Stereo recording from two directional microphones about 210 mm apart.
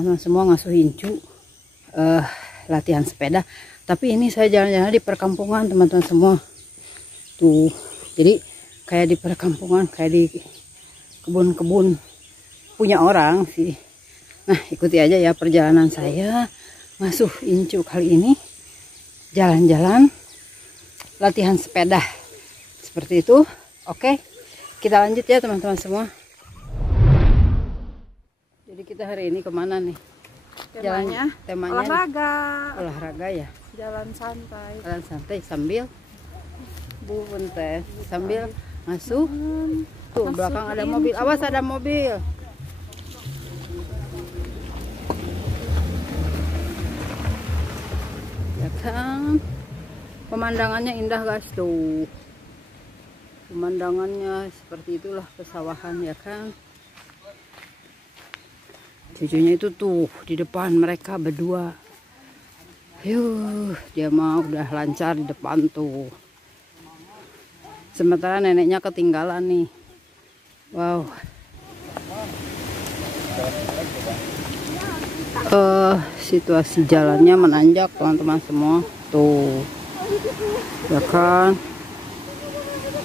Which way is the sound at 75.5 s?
Centre (ahead or behind).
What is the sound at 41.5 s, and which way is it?
Speech, centre (ahead or behind).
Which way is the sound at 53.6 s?
5° right (ahead or behind).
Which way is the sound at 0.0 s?
5° left (ahead or behind).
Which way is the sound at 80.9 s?
10° right (ahead or behind).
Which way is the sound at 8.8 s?
5° left (ahead or behind).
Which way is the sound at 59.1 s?
10° right (ahead or behind).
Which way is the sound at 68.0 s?
5° right (ahead or behind).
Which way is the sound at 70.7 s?
5° right (ahead or behind).